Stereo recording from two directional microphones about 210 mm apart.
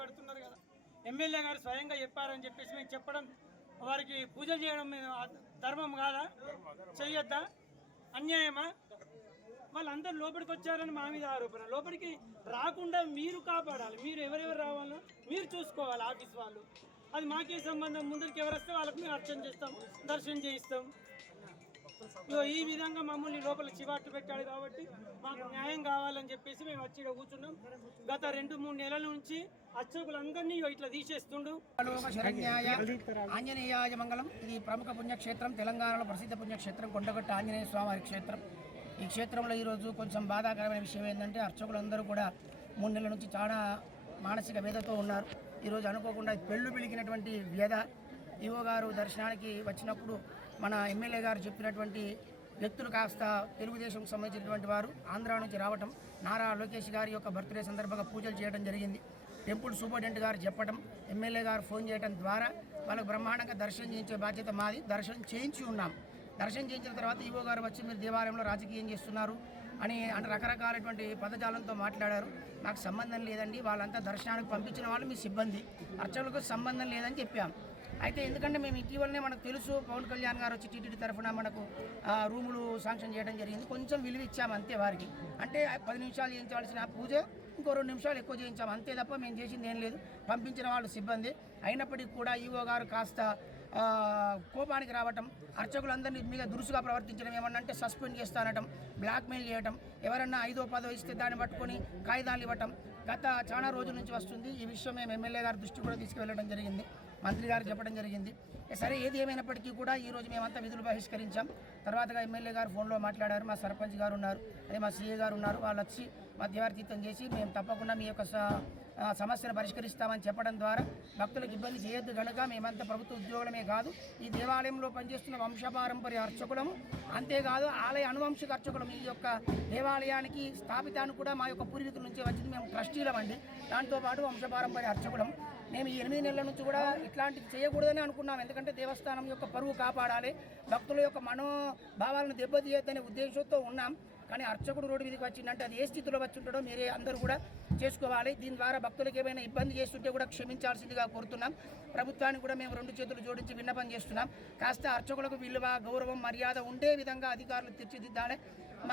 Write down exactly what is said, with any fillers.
పడుతున్నారు కదా, ఎమ్మెల్యే గారు స్వయంగా చెప్పారని చెప్పేసి మేము చెప్పడం, వారికి పూజ చేయడం ధర్మం కాదా? చెయ్యొద్దా? అన్యాయమా? వాళ్ళందరూ లోపలికి వచ్చారని మా మీద ఆరోపణ. లోపలికి రాకుండా మీరు కాపాడాలి. మీరు ఎవరెవరు రావాలో మీరు చూసుకోవాలి, ఆఫీస్ వాళ్ళు. అది మాకే సంబంధం. ముందరికి ఎవరు వస్తే వాళ్ళకి మేము అర్చన చేస్తాం, దర్శనం చేయిస్తాం. ఈ విధంగా మమ్మల్ని లోపల చివాట్లు పెట్టాడు కాబట్టి మాకు న్యాయం కావాలని చెప్పేసి మేము వచ్చి కూర్చున్నాం. గత రెండు మూడు నెలల నుంచి అర్చకులందరినీ ఇట్లా తీసేస్తుండు. ఆంజనేయాయ మంగళం. ఇది ప్రముఖ పుణ్యక్షేత్రం, తెలంగాణలో ప్రసిద్ధ పుణ్యక్షేత్రం కొండగట్ట ఆంజనేయ స్వామి క్షేత్రం. ఈ క్షేత్రంలో ఈరోజు కొంచెం బాధాకరమైన విషయం ఏంటంటే అర్చకులందరూ కూడా మూడు నెలల నుంచి చాలా మానసిక వేదతో ఉన్నారు. ఈరోజు అనుకోకుండా పెళ్ళు పిలికినటువంటి వ్యధ. ఈవో గారు దర్శనానికి వచ్చినప్పుడు మన ఎమ్మెల్యే గారు చెప్పినటువంటి వ్యక్తులు కాస్త తెలుగుదేశంకు సంబంధించినటువంటి వారు ఆంధ్ర నుంచి రావటం, నారా లోకేష్ గారి యొక్క బర్త్డే సందర్భంగా పూజలు చేయడం జరిగింది. టెంపుల్ సూపరింటెండెంట్ గారు చెప్పడం, ఎమ్మెల్యే గారు ఫోన్ చేయడం ద్వారా వాళ్ళకు బ్రహ్మాండంగా దర్శనం చేయించే బాధ్యత మాది. దర్శనం చేయించి ఉన్నాం. దర్శనం చేయించిన తర్వాత ఈవో గారు వచ్చి మీరు దేవాలయంలో రాజకీయం చేస్తున్నారు అని అంటే రకరకాలటువంటి పదజాలంతో మాట్లాడారు. నాకు సంబంధం లేదండి, వాళ్ళంతా దర్శనానికి పంపించిన వాళ్ళు మీ సిబ్బంది, అర్చకులకు సంబంధం లేదని చెప్పాం. అయితే ఎందుకంటే మేము ఇటీవలనే మనకు తెలుసు పవన్ కళ్యాణ్ గారు వచ్చి టీటీడీ తరఫున మనకు రూములు శాంక్షన్ చేయడం జరిగింది. కొంచెం విలువ ఇచ్చాము అంతే వారికి. అంటే పది నిమిషాలు చేయించవలసిన పూజ ఇంకో రెండు నిమిషాలు ఎక్కువ చేయించాము అంతే తప్ప మేము చేసింది ఏం లేదు. పంపించిన వాళ్ళు సిబ్బంది. అయినప్పటికీ కూడా ఈవో గారు కాస్త కోపానికి రావటం, అర్చకులందరినీ మీద దురుసుగా ప్రవర్తించడం, ఏమన్నంటే సస్పెండ్ చేస్తానటం, బ్లాక్మెయిల్ చేయటం, ఎవరన్నా ఐదో పదో ఇస్తే దాన్ని పట్టుకొని కాగితాలు ఇవ్వటం గత చాలా రోజుల నుంచి వస్తుంది. ఈ విషయం మేము ఎమ్మెల్యే గారి దృష్టి కూడా తీసుకువెళ్ళడం జరిగింది, మంత్రి గారు చెప్పడం జరిగింది. సరే ఏది ఏమైనప్పటికీ కూడా ఈరోజు మేమంతా విధులు బహిష్కరించాం. తర్వాతగా ఎమ్మెల్యే గారు ఫోన్లో మాట్లాడారు, మా సర్పంచ్ గారు ఉన్నారు, అదే మా సీఏ గారు ఉన్నారు. వాళ్ళు వచ్చి మధ్యవర్తిత్వం చేసి మేము తప్పకుండా మీ యొక్క సమస్యను పరిష్కరిస్తామని చెప్పడం ద్వారా భక్తులకు ఇబ్బంది చేయొద్దు కనుక మేమంతా ప్రభుత్వ ఉద్యోగులమే కాదు, ఈ దేవాలయంలో పనిచేస్తున్న వంశపారంపర్య అర్చకులము, అంతేకాదు ఆలయ అనువంశిక అర్చకులము. ఈ యొక్క దేవాలయానికి స్థాపితాన్ని కూడా మా యొక్క పూర్వీకుల నుంచి వచ్చింది, మేము ట్రస్టీలమండి. దాంతోపాటు వంశపారంపర్య అర్చకులం. మేము ఈ ఎనిమిది నెలల నుంచి కూడా ఇట్లాంటివి చేయకూడదని అనుకున్నాం. ఎందుకంటే దేవస్థానం యొక్క పరువు కాపాడాలి, భక్తుల యొక్క మనోభావాలను దెబ్బతీయొద్దనే ఉద్దేశంతో ఉన్నాం. కానీ అర్చకుడు రోడ్డు మీదకి వచ్చిందంటే అది ఏ స్థితిలో వచ్చి ఉంటాడో మీరే అందరూ కూడా చేసుకోవాలి. దీని ద్వారా భక్తులకు ఏమైనా ఇబ్బంది చేస్తుంటే కూడా క్షమించాల్సిందిగా కోరుతున్నాం. ప్రభుత్వానికి కూడా మేము రెండు చేతులు జోడించి విన్నపం చేస్తున్నాం. కాస్త అర్చకులకు విలువ, గౌరవం, మర్యాద ఉండే విధంగా అధికారులు తీర్చిదిద్దాలి.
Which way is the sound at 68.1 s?
Centre (ahead or behind).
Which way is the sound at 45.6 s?
10° left (ahead or behind).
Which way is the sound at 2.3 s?
5° right (ahead or behind).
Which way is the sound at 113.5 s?
5° left (ahead or behind).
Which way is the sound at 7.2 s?
5° right (ahead or behind).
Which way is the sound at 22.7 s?
25° right (ahead or behind).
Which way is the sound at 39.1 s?
5° left (ahead or behind).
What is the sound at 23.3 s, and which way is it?
A man's voice, centre (ahead or behind).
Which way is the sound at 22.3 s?
Centre (ahead or behind).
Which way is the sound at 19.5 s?
5° right (ahead or behind).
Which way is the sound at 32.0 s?
35° left (ahead or behind).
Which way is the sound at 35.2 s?
30° left (ahead or behind).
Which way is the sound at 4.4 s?
30° right (ahead or behind).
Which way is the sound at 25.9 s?
Centre (ahead or behind).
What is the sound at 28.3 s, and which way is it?
Speech, 25° right (ahead or behind).